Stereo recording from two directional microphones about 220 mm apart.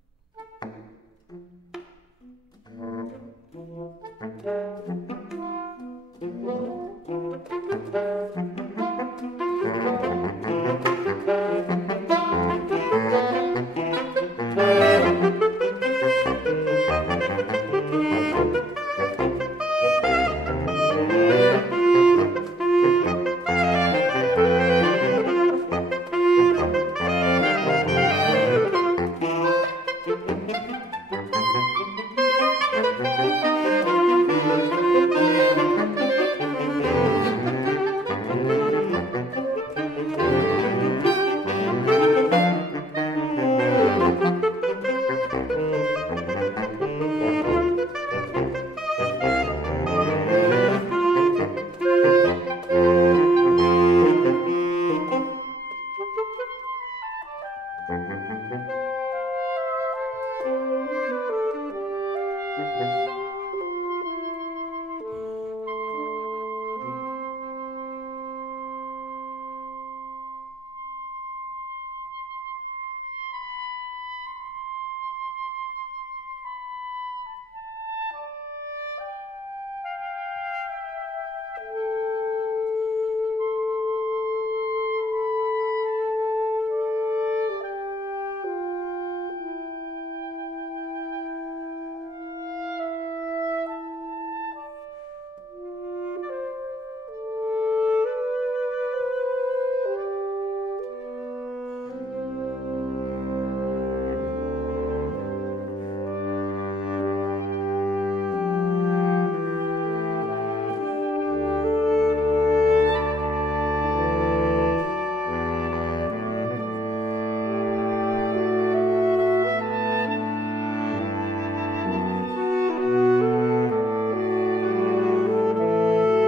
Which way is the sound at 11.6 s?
15° left (ahead or behind).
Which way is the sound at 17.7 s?
Centre (ahead or behind).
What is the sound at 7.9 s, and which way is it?
Brass instrument, centre (ahead or behind).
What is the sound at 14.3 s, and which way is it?
Saxophone, 20° left (ahead or behind).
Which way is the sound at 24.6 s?
Centre (ahead or behind).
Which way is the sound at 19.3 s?
5° right (ahead or behind).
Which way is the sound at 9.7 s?
20° left (ahead or behind).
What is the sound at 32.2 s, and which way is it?
Clarinet, centre (ahead or behind).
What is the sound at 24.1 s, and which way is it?
Music, 20° left (ahead or behind).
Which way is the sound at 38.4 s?
20° left (ahead or behind).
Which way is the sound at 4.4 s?
Centre (ahead or behind).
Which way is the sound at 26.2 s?
Centre (ahead or behind).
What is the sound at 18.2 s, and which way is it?
Brass instrument, centre (ahead or behind).